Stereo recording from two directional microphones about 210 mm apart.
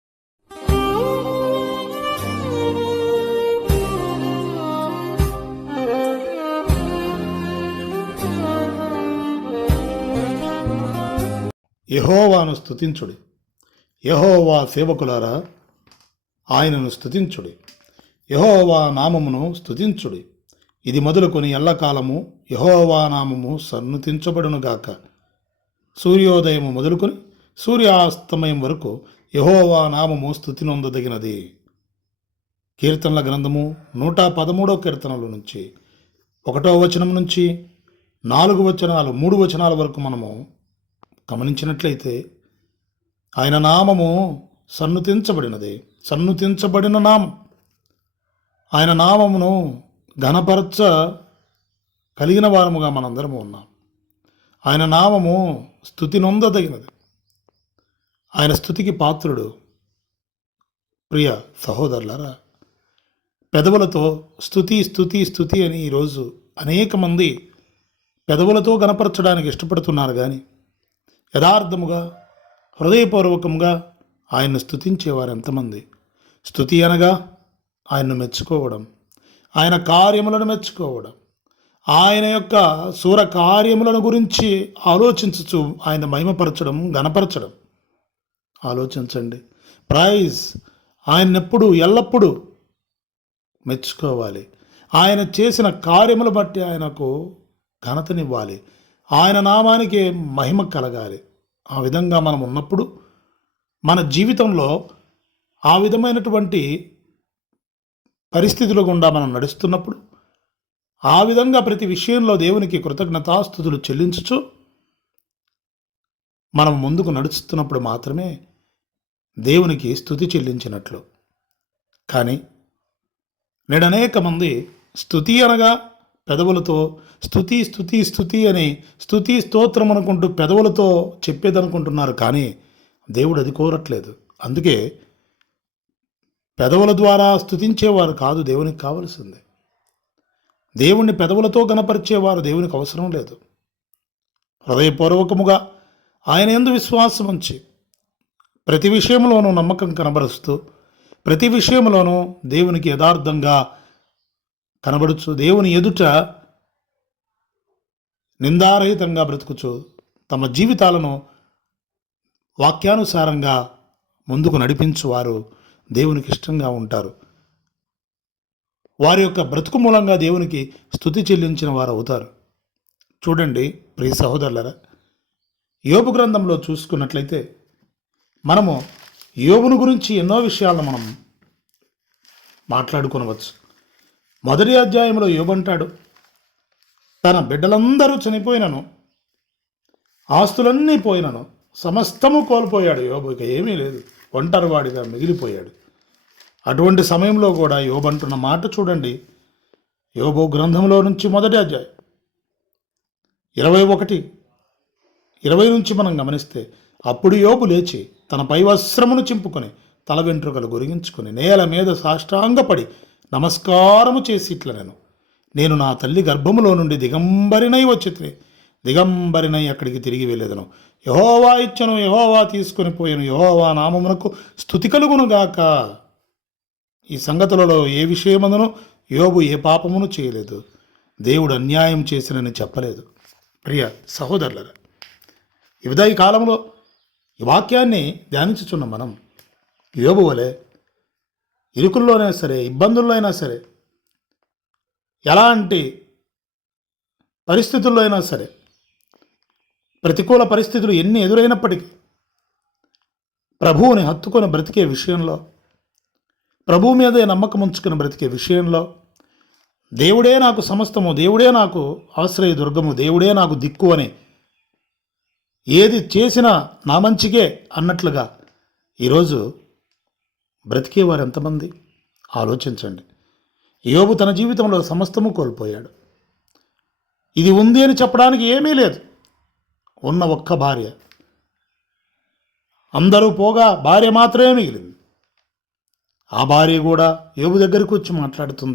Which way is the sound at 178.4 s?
30° left (ahead or behind).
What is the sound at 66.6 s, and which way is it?
A man's voice, 35° left (ahead or behind).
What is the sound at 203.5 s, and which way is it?
A man's voice, 30° left (ahead or behind).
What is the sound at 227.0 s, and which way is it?
A man's voice, 35° left (ahead or behind).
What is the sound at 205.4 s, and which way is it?
A man's voice, 30° left (ahead or behind).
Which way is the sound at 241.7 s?
25° left (ahead or behind).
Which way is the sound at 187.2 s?
35° left (ahead or behind).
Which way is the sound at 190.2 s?
30° left (ahead or behind).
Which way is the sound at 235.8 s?
25° left (ahead or behind).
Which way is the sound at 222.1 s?
35° left (ahead or behind).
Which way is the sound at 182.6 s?
30° left (ahead or behind).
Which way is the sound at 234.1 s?
Centre (ahead or behind).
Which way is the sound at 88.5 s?
30° left (ahead or behind).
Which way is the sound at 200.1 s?
30° left (ahead or behind).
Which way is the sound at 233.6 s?
10° left (ahead or behind).